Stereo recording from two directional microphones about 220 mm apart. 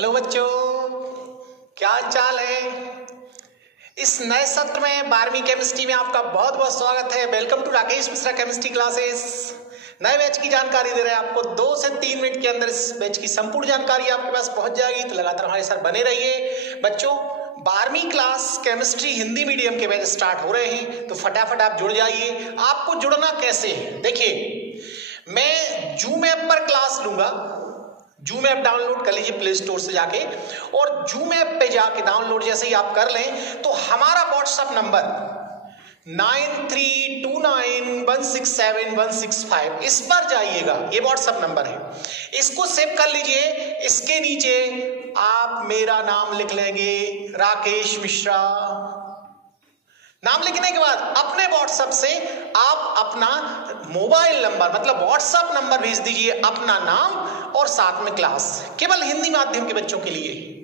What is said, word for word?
Hello बच्चों, क्या हाल चाल है। इस नए सत्र में बारहवीं केमिस्ट्री में आपका बहुत बहुत स्वागत है। Welcome to Rakesh Mishra chemistry classes. नए बैच की जानकारी दे रहे हैं आपको। दो से तीन मिनट के अंदर इस बैच की संपूर्ण जानकारी आपके पास पहुंच जाएगी, तो लगातार हमारे साथ बने रहिए। बच्चों, बारहवीं क्लास केमिस्ट्री हिंदी मीडियम के बैच स्टार्ट हो रहे हैं, तो फटाफट आप जुड़ जाइए। आपको जुड़ना कैसे है, देखिए मैं जूम ऐप पर क्लास लूंगा। जूम ऐप डाउनलोड कर लीजिए प्ले स्टोर से जाके, और जूम ऐप पे जाके डाउनलोड जैसे ही आप कर लें तो हमारा WhatsApp number nine three to nine one six seven one six five, इस पर जाइएगा। ये व्हाट्सएप नंबर है, इसको सेव कर लीजिए। इसके नीचे आप मेरा नाम लिख लेंगे, राकेश मिश्रा। नाम लिखने के बाद अपने व्हाट्सएप से आप अपना मोबाइल नंबर मतलब व्हाट्सएप नंबर भेज दीजिए, अपना नाम और साथ में क्लास, केवल हिंदी माध्यम के बच्चों के लिए।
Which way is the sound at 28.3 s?
50° right (ahead or behind).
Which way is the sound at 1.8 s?
50° right (ahead or behind).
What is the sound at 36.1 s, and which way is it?
A man's voice, 50° right (ahead or behind).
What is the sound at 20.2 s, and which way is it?
A man's voice, 50° right (ahead or behind).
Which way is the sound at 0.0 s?
50° right (ahead or behind).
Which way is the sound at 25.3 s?
50° right (ahead or behind).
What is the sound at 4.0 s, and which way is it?
A man's voice, 50° right (ahead or behind).